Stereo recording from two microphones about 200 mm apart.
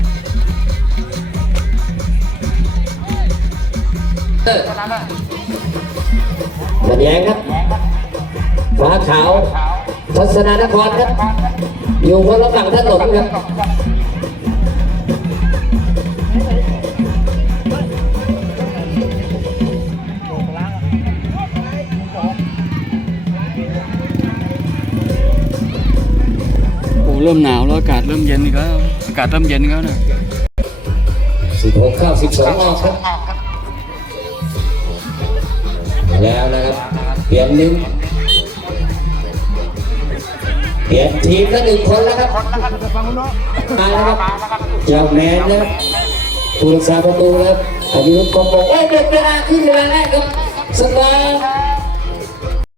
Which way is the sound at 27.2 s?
Centre (ahead or behind).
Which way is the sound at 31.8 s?
50° right (ahead or behind).